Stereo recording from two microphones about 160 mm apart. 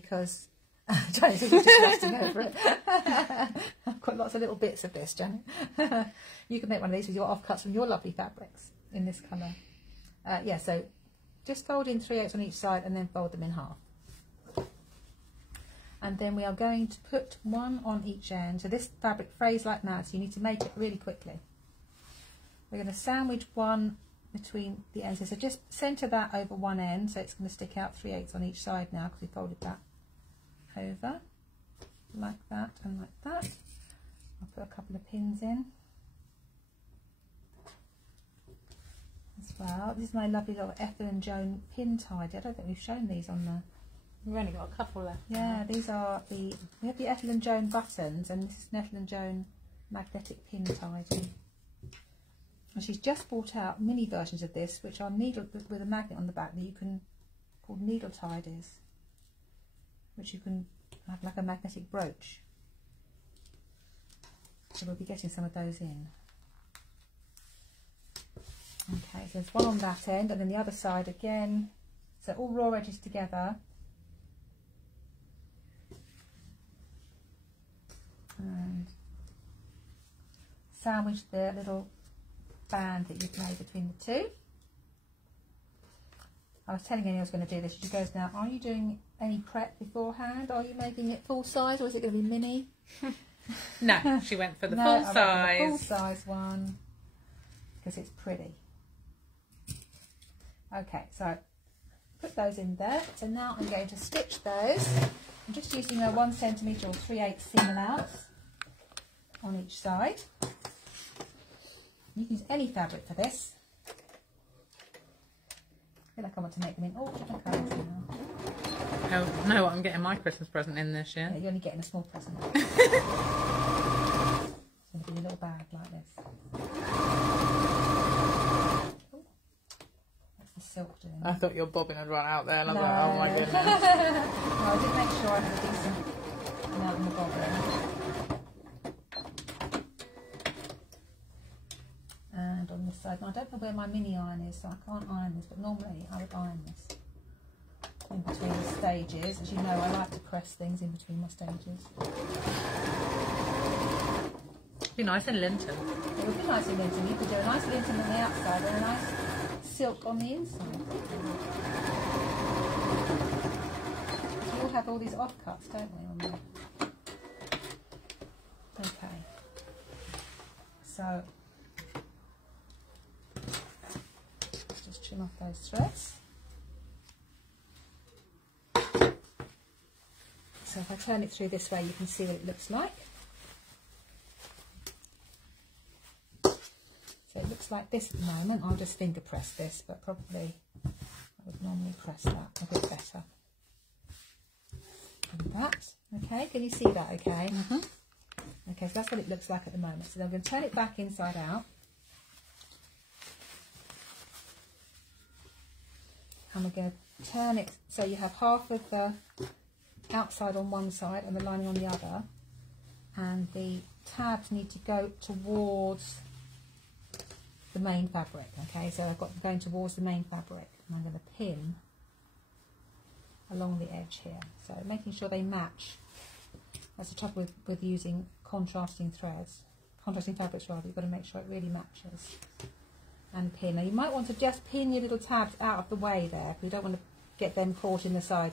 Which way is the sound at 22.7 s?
20° left (ahead or behind).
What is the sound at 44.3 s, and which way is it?
Speech, 15° right (ahead or behind).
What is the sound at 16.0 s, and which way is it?
A woman's voice, 20° left (ahead or behind).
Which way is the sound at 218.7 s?
40° left (ahead or behind).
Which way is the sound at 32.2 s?
15° left (ahead or behind).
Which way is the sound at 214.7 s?
25° left (ahead or behind).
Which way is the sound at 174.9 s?
30° left (ahead or behind).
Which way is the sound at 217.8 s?
30° left (ahead or behind).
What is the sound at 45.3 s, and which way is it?
A woman's voice, 10° left (ahead or behind).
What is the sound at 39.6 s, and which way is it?
A woman's voice, 15° left (ahead or behind).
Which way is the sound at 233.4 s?
30° left (ahead or behind).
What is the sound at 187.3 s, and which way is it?
Speech, 35° left (ahead or behind).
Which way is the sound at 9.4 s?
10° right (ahead or behind).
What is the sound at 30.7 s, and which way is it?
A woman's voice, 15° left (ahead or behind).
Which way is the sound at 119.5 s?
10° right (ahead or behind).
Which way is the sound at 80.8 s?
10° left (ahead or behind).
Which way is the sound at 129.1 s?
20° left (ahead or behind).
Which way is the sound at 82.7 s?
10° left (ahead or behind).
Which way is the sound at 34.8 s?
5° left (ahead or behind).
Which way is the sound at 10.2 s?
20° left (ahead or behind).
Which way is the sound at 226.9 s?
30° left (ahead or behind).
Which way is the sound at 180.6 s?
40° left (ahead or behind).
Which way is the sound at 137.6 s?
Centre (ahead or behind).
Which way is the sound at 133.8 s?
Centre (ahead or behind).